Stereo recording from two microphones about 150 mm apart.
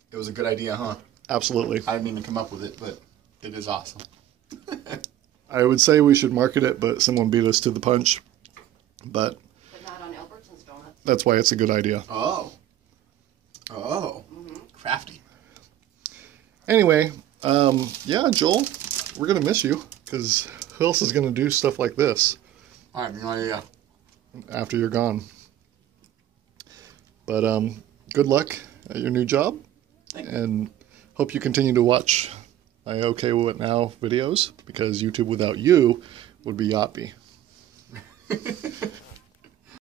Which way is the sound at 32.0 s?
50° right (ahead or behind).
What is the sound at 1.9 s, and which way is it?
A man's voice, 25° right (ahead or behind).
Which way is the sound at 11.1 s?
70° right (ahead or behind).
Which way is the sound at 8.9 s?
40° right (ahead or behind).